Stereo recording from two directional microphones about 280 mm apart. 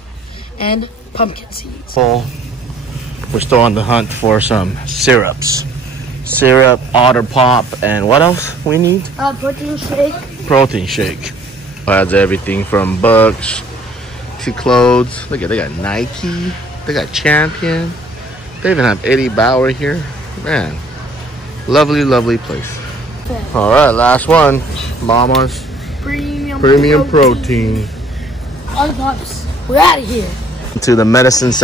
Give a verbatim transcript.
and pumpkin seeds. Well, we're still on the hunt for some syrups. Syrup, Otter Pop, and what else we need? Uh, protein shake. Protein shake. It has everything from books to clothes. Look at, they got Nike, they got Champion. They even have Eddie Bauer here. Man, lovely, lovely place. Okay. All right, last one. Mama's Premium, Premium Protein. Protein. Otter Pops, we're out of here. To the medicine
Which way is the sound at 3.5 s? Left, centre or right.
Left.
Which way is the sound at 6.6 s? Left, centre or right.
Centre.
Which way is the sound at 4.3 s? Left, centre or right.
Centre.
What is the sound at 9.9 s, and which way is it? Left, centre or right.
Speech, centre.